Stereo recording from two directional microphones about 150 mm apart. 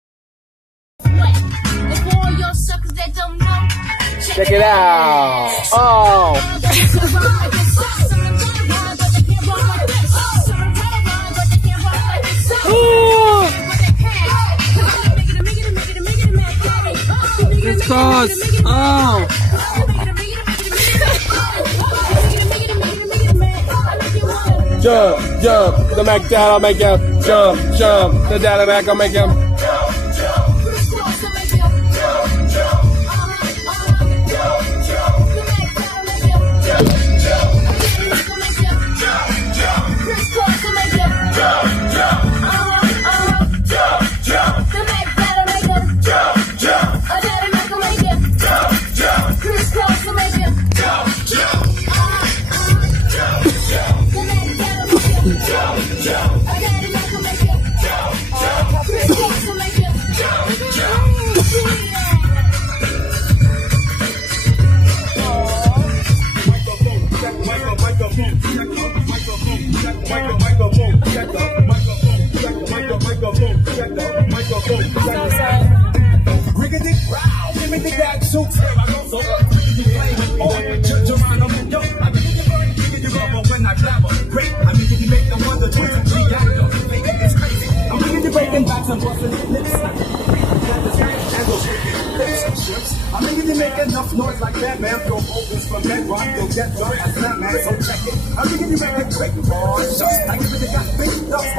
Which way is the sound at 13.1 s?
30° right (ahead or behind).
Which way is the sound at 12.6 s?
45° right (ahead or behind).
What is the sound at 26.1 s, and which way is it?
Music, 10° left (ahead or behind).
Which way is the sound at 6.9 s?
20° left (ahead or behind).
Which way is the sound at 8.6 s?
20° right (ahead or behind).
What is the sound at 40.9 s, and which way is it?
Music, 15° left (ahead or behind).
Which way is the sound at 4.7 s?
35° right (ahead or behind).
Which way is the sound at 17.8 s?
Centre (ahead or behind).